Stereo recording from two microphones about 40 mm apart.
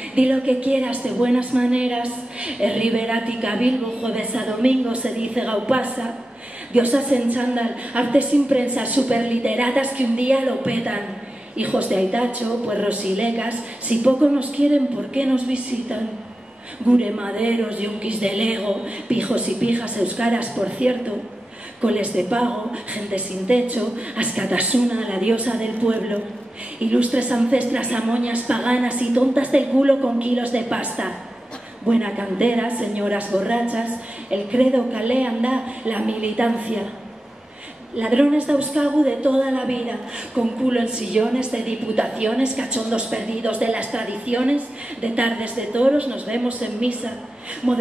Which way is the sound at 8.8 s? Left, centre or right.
Right.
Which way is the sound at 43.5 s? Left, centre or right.
Right.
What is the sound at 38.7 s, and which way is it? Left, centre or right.
A woman's voice, right.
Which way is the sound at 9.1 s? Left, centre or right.
Right.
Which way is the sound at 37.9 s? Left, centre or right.
Right.